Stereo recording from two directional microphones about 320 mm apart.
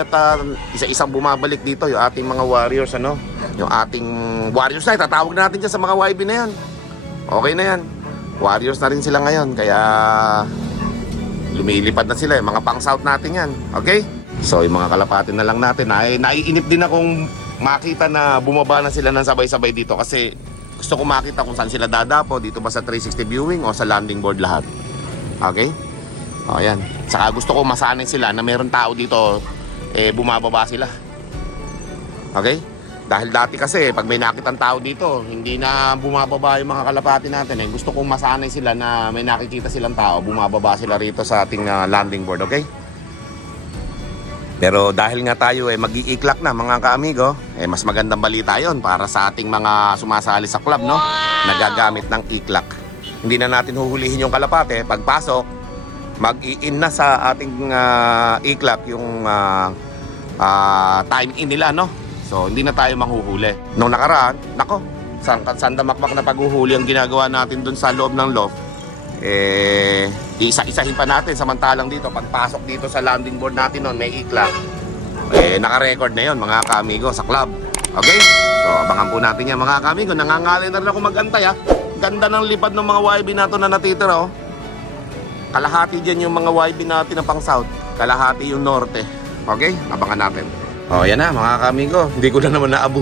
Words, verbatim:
At uh, isa-isang bumabalik dito yung ating mga warriors, ano? Yung ating warriors na, tatawag na natin dyan sa mga Y B na yan. Okay na yan. Warriors na rin sila ngayon, kaya lumilipad na sila, yung mga pang-south natin yan. Okay? So yung mga kalapati na lang natin, ay naiinip din akong makita na bumaba na sila ng sabay-sabay dito kasi gusto ko makita kung saan sila dadapo, dito ba sa three sixty viewing o sa landing board lahat. Okay? O yan. Saka gusto ko masanay sila na meron tao dito, eh bumababa sila. Okay? Dahil dati kasi pag may nakitang tao dito, hindi na bumababa yung mga kalapati natin. Eh. Gusto kong masanay sila na may nakikita silang tao, bumababa sila rito sa ating uh, landing board, okay? Pero dahil nga tayo eh mag-iiklak na mga kaamigo, eh mas magandang balita yon para sa ating mga sumasali sa club, no? Nagagamit ng iklak. Hindi na natin huhulihin yung kalapate. Pagpasok, mag-i-in na sa ating uh, iklak yung uh, uh, time in nila, no? So, hindi na tayo manghuhuli. Nung nakaraan, nako, sandamakmak na paghuhuli ang ginagawa natin dun sa loob ng loft. Eh, isa-isahin pa natin. Samantalang dito, pagpasok dito sa landing board natin nun, may iklak. Eh, naka-record na yun, mga kaamigo, sa club. Okay? So, abangan po natin yan, mga kaamigo. Nangangalay na rin ako mag-antay, ha. Ganda ng lipad ng mga Y B nato na natitira, oh. Kalahati dyan yung mga Y B natin na pang-south. Kalahati yung norte. Okay? Abangan natin. O, yan na mga kaamigo. Hindi ko na naman naabuhay.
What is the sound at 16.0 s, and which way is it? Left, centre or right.
Speech, left.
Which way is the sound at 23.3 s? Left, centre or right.
Centre.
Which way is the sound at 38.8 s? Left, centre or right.
Left.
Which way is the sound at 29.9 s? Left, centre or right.
Centre.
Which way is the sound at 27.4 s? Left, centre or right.
Centre.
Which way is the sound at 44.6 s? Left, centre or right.
Centre.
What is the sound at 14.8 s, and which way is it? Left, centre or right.
A man's voice, left.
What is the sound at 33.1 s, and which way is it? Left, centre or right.
Speech, centre.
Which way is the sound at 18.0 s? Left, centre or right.
Left.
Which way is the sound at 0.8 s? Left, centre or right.
Centre.